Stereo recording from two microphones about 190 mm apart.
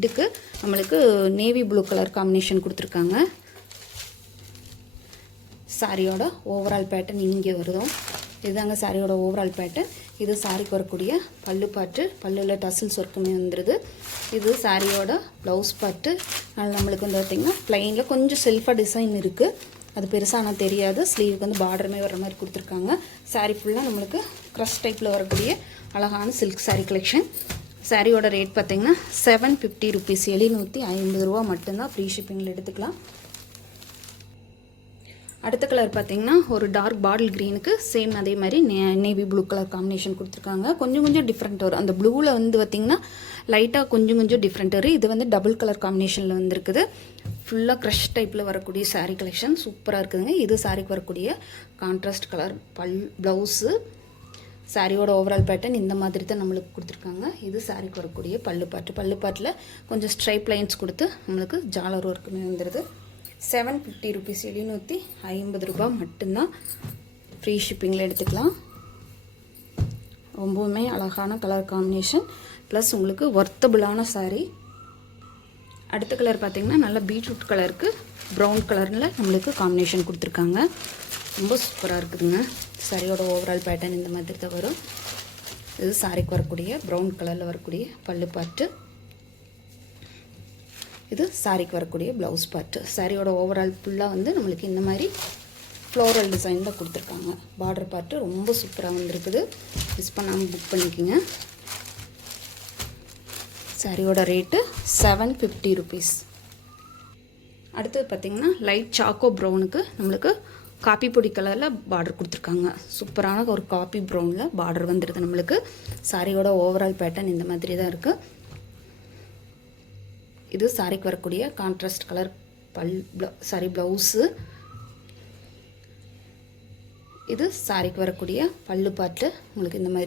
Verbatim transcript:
இதுக்கு நம்மளுக்கு navy blue colour combination கொடுத்துருக்காங்க. சாரியோட ஓவரால் பேட்டர்ன் இங்கே வருதோ இதுதாங்க சாரியோட ஓவரால் பேட்டர்ன். இது சாரிக்கு வரக்கூடிய பல்லு பாட்டு, பல்லுல டசில்ஸ் ஒர்க்குமே வந்துடுது. இது சாரியோட ப்ளவுஸ் பாட்டு. அதனால் நம்மளுக்கு வந்து பார்த்திங்கன்னா ப்ளைனில் கொஞ்சம் செல்ஃபாக டிசைன் இருக்குது, அது பெருசாக ஆனால் தெரியாது. ஸ்லீவுக்கு வந்து பார்டருமே வர மாதிரி கொடுத்துருக்காங்க. சாரீ ஃபுல்லாக நம்மளுக்கு க்ரஷ் டைப்பில் வரக்கூடிய அழகான சில்க் சாரீ கலெக்ஷன். சாரியோட ரேட் பார்த்திங்கன்னா செவன் ஃபிஃப்டி ருபீஸ், எழுநூற்றி ஐம்பது ரூபா மட்டும்தான். ஃப்ரீ ஷிப்பிங்கில் எடுத்துக்கலாம். அடுத்த கலர் பார்த்திங்கன்னா ஒரு டார்க் பாட்டில் க்ரீனுக்கு சேம் அதே மாதிரி நே நேவி ப்ளூ கலர் காம்பினேஷன் கொடுத்துருக்காங்க. கொஞ்சம் கொஞ்சம் டிஃப்ரெண்ட் வரும். அந்த ப்ளூவில் வந்து பார்த்திங்கன்னா லைட்டாக கொஞ்சம் கொஞ்சம் டிஃப்ரெண்ட் வரும். இது வந்து டபுள் கலர் காம்பினேஷனில் வந்துருக்குது. ஃபுல்லாக க்ரஷ் டைப்பில் வரக்கூடிய சாரீ கலெக்ஷன் சூப்பராக இருக்குதுங்க. இது சாரிக்கு வரக்கூடிய கான்ட்ராஸ்ட் கலர் பல் ப்ளவுஸு. சாரியோட ஓவரால் பேட்டர்ன் இந்த மாதிரி தான் நம்மளுக்கு கொடுத்துருக்காங்க. இது சாரிக்கு வரக்கூடிய பல்லு பாட்டு. பல்லு பாட்டில் கொஞ்சம் ஸ்ட்ரைப் லைன்ஸ் கொடுத்து நம்மளுக்கு ஜாலர் ஒர்க்குமே வந்துடுது. செவன் ஃபிஃப்டி ருபீஸ், எழுநூற்றி ஐம்பது ரூபா மட்டும்தான். ஃப்ரீ ஷிப்பிங்கில் எடுத்துக்கலாம். ரொம்பவுமே அழகான கலர் காம்பினேஷன் ப்ளஸ் உங்களுக்கு ஒர்த்தபுளான சாரீ. அடுத்த கலர் பார்த்திங்கன்னா நல்ல பீட்ரூட் கலருக்கு ப்ரௌன் கலரில் நம்மளுக்கு காம்பினேஷன் கொடுத்துருக்காங்க. ரொம்ப சூப்பராக இருக்குதுங்க. சாரியோட ஓவரால் பேட்டர்ன் இந்த மாதிரி தான் வரும். இது சாரிக்கு வரக்கூடிய ப்ரௌன் கலரில் வரக்கூடிய பல்லு பாட்டு. இது சாரிக்கு வரக்கூடிய ப்ளவுஸ் பார்ட்டு. சாரியோட ஓவரால் ஃபுல்லாக வந்து நம்மளுக்கு இந்த மாதிரி ஃப்ளோரல் டிசைன் தான் கொடுத்துருக்காங்க. பார்டர் பார்ட்டு ரொம்ப சூப்பராக வந்துருக்குது. மிஸ் பண்ணாமல் புக் பண்ணிக்கோங்க. சாரியோட ரேட்டு செவன் ஃபிஃப்டி ருபீஸ். அடுத்தது பார்த்திங்கன்னா லைட் சாக்கோ ப்ரௌனுக்கு நம்மளுக்கு காப்பி பொடி கலரில் பார்டர் கொடுத்துருக்காங்க. சூப்பரான ஒரு காப்பி ப்ரௌனில் பார்டர் வந்துடுது நம்மளுக்கு. சாரியோட ஓவரால் பேட்டர்ன் இந்த மாதிரி தான் இருக்குது. இது சாரிக்கு வரக்கூடிய கான்ட்ராஸ்ட் கலர் பல் சாரி ப்ளவுஸு. இது சாரிக்கு வரக்கூடிய பல்லு பாட்டு உங்களுக்கு இந்த மாதிரி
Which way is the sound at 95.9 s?
35° left (ahead or behind).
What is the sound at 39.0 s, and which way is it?
A woman's voice, 25° left (ahead or behind).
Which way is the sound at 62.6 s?
20° left (ahead or behind).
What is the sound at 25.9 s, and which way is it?
A woman's voice, 50° left (ahead or behind).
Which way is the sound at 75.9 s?
40° left (ahead or behind).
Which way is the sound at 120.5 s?
50° left (ahead or behind).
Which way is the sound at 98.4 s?
50° left (ahead or behind).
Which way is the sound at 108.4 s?
50° left (ahead or behind).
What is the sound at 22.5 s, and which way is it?
A woman's voice, 30° left (ahead or behind).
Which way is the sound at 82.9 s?
40° left (ahead or behind).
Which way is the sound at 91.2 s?
40° left (ahead or behind).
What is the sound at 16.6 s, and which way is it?
Speech, 35° left (ahead or behind).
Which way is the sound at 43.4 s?
45° left (ahead or behind).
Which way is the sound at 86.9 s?
45° left (ahead or behind).